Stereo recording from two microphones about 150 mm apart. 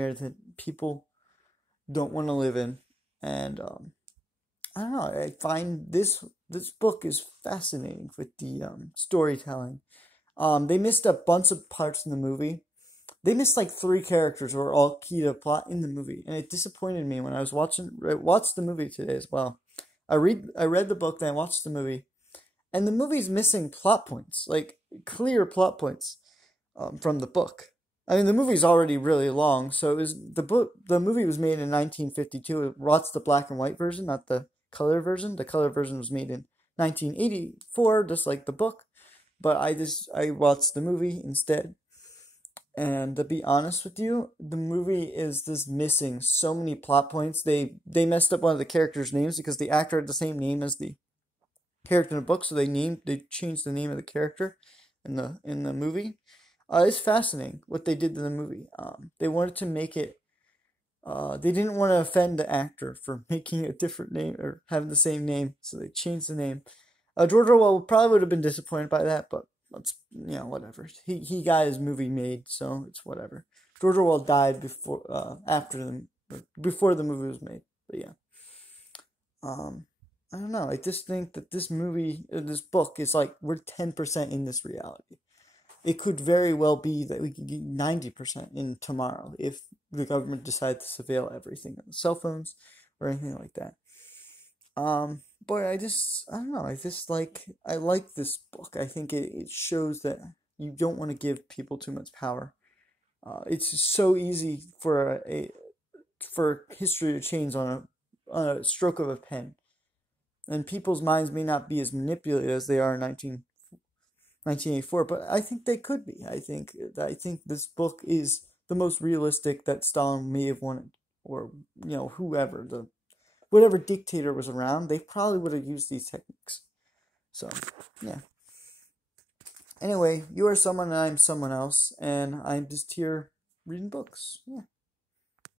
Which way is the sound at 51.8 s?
15° left (ahead or behind).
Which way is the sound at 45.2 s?
15° left (ahead or behind).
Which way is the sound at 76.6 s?
15° left (ahead or behind).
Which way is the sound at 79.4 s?
20° left (ahead or behind).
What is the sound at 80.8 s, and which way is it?
Speech, 40° left (ahead or behind).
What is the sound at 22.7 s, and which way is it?
A woman's voice, 15° left (ahead or behind).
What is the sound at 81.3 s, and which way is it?
Speech, 10° left (ahead or behind).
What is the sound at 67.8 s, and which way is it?
Speech, 5° left (ahead or behind).